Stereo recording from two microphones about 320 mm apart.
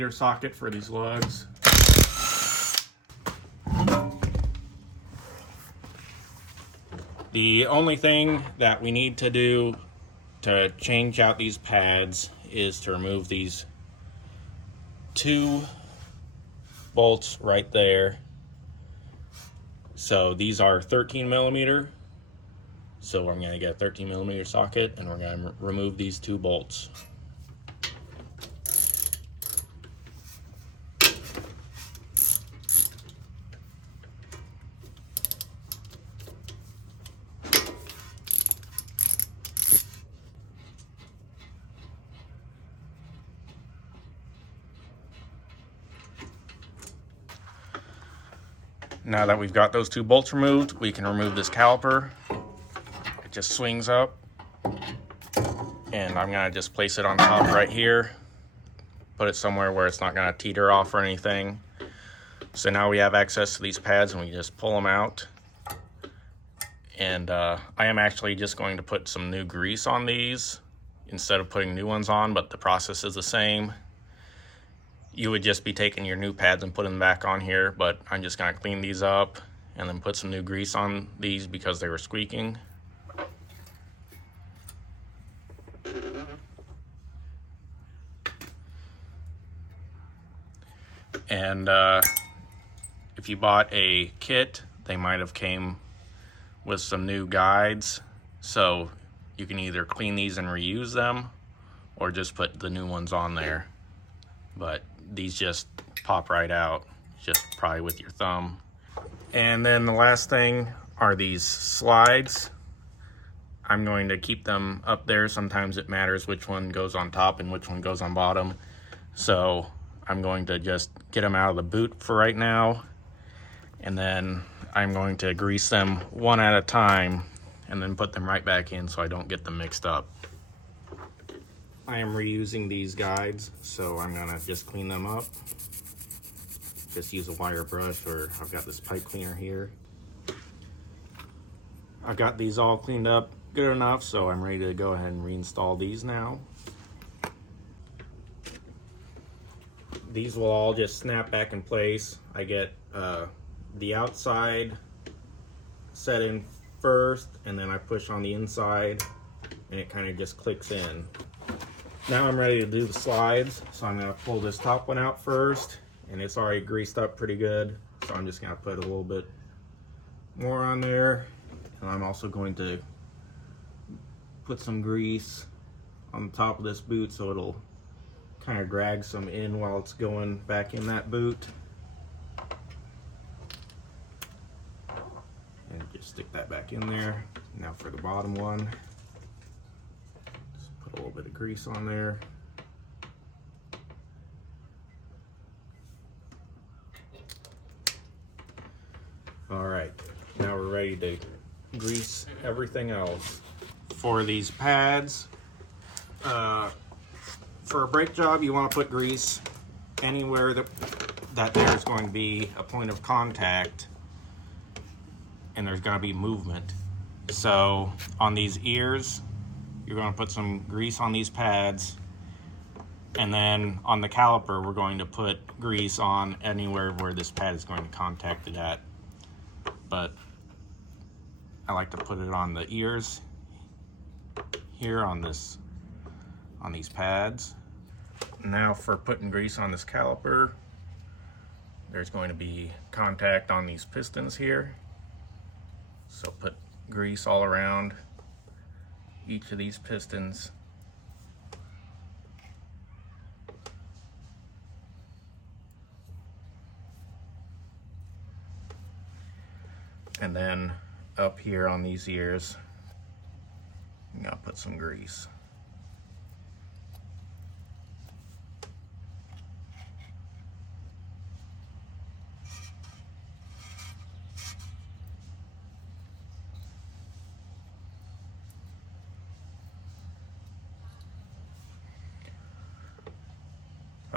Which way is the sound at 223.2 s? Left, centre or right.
Centre.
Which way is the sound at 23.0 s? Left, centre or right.
Centre.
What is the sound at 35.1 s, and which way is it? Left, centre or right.
Typing, centre.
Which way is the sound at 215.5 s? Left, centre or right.
Centre.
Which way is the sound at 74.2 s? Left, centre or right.
Centre.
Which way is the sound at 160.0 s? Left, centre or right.
Centre.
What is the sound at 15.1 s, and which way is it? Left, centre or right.
Speech, centre.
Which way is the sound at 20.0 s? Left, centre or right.
Centre.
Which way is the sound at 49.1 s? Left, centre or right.
Centre.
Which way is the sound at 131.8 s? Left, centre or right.
Centre.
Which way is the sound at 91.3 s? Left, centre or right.
Centre.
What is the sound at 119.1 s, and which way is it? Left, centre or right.
Speech, centre.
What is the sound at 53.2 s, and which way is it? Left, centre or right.
Speech, centre.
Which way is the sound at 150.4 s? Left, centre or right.
Centre.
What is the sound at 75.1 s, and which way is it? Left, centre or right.
Speech, centre.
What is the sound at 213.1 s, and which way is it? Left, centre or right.
Speech, centre.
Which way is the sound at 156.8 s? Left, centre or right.
Centre.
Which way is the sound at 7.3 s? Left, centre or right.
Centre.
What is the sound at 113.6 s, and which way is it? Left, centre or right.
Speech, centre.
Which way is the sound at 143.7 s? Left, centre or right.
Right.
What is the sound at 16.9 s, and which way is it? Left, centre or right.
Speech, centre.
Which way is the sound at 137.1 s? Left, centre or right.
Centre.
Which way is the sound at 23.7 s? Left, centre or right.
Centre.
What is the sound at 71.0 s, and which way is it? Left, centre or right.
Speech, centre.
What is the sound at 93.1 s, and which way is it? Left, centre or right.
Speech, centre.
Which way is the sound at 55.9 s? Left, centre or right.
Centre.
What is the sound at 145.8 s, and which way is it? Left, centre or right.
Speech, centre.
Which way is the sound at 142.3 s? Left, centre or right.
Centre.